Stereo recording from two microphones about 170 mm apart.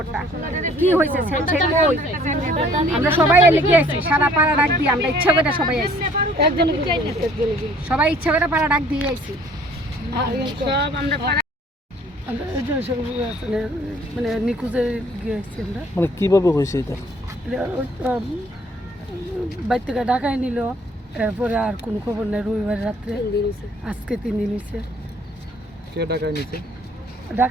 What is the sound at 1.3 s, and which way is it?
Speech, 50° left (ahead or behind).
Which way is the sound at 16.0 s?
15° left (ahead or behind).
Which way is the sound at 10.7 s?
75° right (ahead or behind).